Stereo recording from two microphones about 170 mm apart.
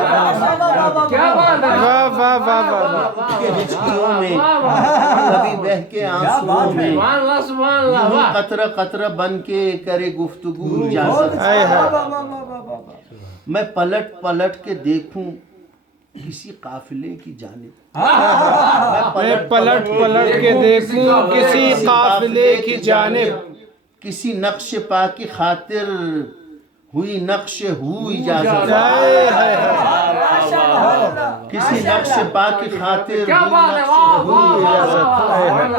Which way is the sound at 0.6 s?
10° left (ahead or behind).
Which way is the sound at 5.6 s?
10° right (ahead or behind).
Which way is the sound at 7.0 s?
65° right (ahead or behind).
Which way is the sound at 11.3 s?
20° right (ahead or behind).